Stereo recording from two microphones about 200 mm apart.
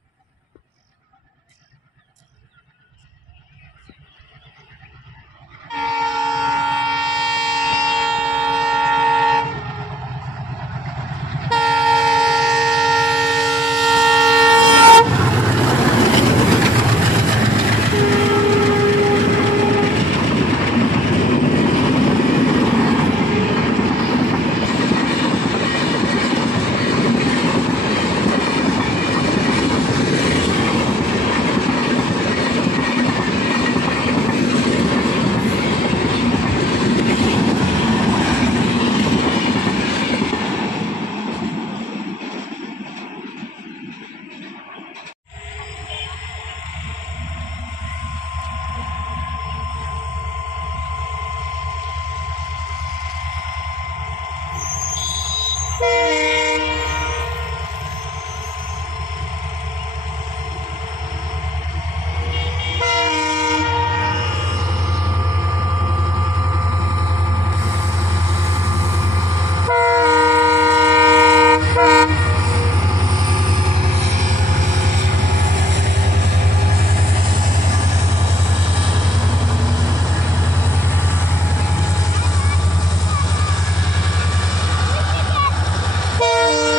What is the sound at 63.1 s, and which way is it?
Train, 35° right (ahead or behind).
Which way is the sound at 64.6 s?
15° right (ahead or behind).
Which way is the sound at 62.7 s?
20° right (ahead or behind).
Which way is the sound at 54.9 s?
45° right (ahead or behind).